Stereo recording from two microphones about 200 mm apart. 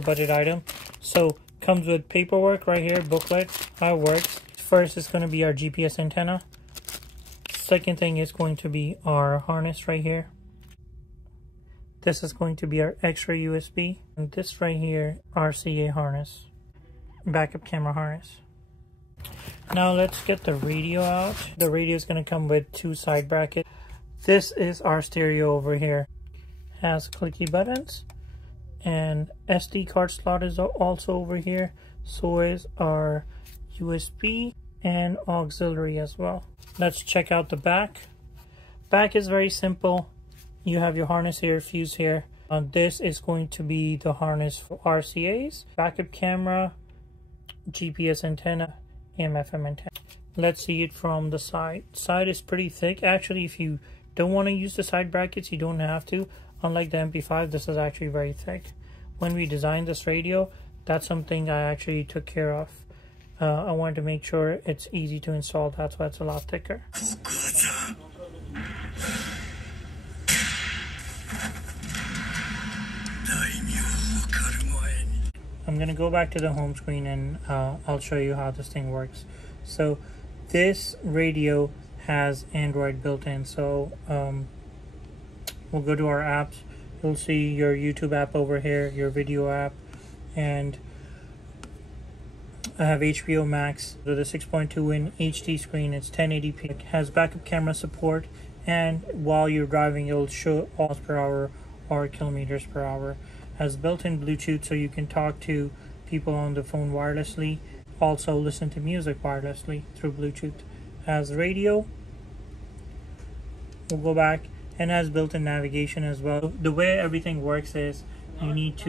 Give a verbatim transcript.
budget item. So comes with paperwork right here, booklet, how it works. First is going to be our G P S antenna. Second thing is going to be our harness right here. This is going to be our extra U S B. And this right here, R C A harness, backup camera harness. Now let's get the radio out. The radio is going to come with two side brackets. This is our stereo over here. Has clicky buttons. And S D card slot is also over here. So is our U S B and auxiliary as well. Let's check out the back. Back is very simple. You have your harness here, fuse here. Uh, this is going to be the harness for R C As, backup camera, G P S antenna, A M F M antenna. Let's see it from the side. Side is pretty thick. Actually, if you don't want to use the side brackets, you don't have to. Unlike the M P five, this is actually very thick. When we designed this radio, that's something I actually took care of. Uh, I wanted to make sure it's easy to install. That's why it's a lot thicker. I'm going to go back to the home screen and uh, I'll show you how this thing works. So this radio has Android built in. So um, we'll go to our apps. You'll see your YouTube app over here, your video app, and I have H B O Max with a six point two inch H D screen. It's ten eighty p. It has backup camera support, and while you're driving, it'll show miles per hour or kilometers per hour. Has built-in Bluetooth, so you can talk to people on the phone wirelessly. Also listen to music wirelessly through Bluetooth. Has radio. We'll go back, and has built-in navigation as well. The way everything works is you need to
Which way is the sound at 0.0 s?
30° left (ahead or behind).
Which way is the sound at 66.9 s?
Centre (ahead or behind).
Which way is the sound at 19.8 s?
30° left (ahead or behind).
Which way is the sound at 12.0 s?
20° left (ahead or behind).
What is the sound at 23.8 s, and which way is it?
Speech, 20° left (ahead or behind).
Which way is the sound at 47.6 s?
20° left (ahead or behind).